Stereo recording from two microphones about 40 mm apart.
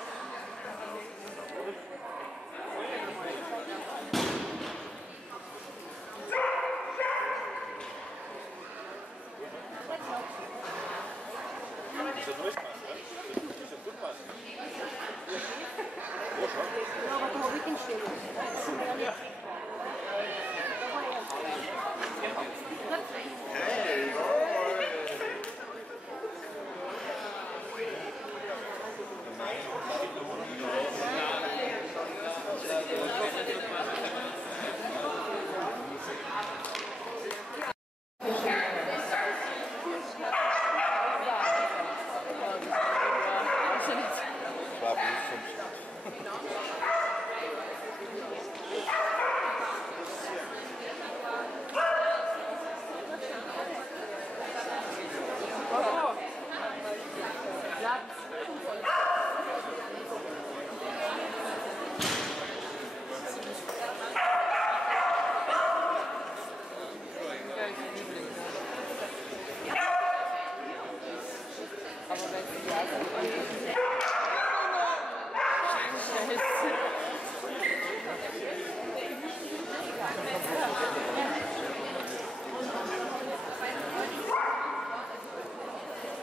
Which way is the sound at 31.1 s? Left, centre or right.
Left.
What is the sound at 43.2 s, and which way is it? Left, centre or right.
Dog, left.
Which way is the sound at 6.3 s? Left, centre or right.
Left.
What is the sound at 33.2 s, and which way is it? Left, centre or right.
Chatter, left.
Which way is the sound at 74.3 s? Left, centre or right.
Left.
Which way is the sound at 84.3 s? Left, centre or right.
Left.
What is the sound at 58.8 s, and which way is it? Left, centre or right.
Bow-wow, centre.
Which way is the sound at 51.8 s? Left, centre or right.
Centre.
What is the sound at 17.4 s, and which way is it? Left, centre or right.
Chatter, right.